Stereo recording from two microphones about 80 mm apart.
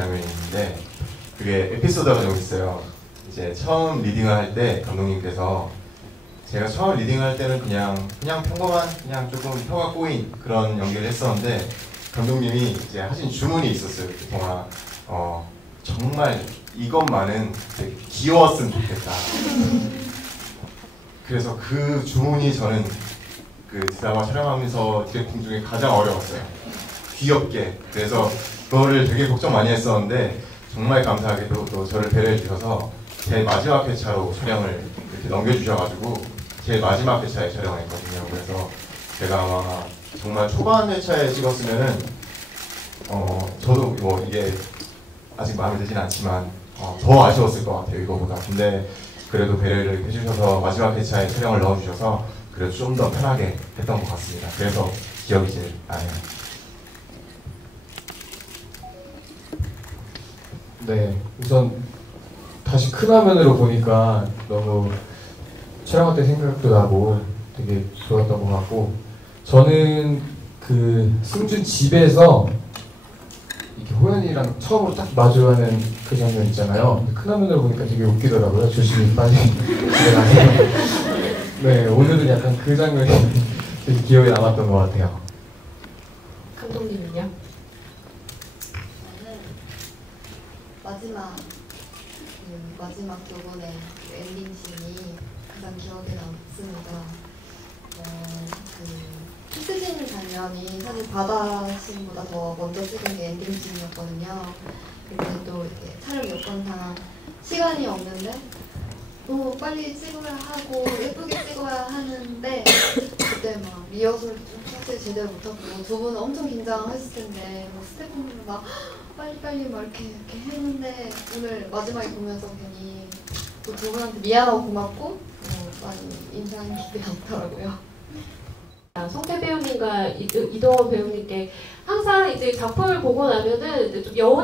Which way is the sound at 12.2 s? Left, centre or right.
Centre.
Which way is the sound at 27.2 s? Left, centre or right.
Centre.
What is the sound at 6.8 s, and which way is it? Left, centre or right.
Speech, centre.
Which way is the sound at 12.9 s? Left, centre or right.
Centre.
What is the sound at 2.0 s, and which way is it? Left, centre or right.
Speech, centre.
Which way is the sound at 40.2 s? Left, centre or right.
Centre.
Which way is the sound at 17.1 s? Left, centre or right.
Centre.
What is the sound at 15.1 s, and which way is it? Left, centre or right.
Speech, centre.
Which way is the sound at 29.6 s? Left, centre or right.
Centre.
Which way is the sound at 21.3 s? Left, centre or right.
Centre.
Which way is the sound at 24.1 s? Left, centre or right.
Centre.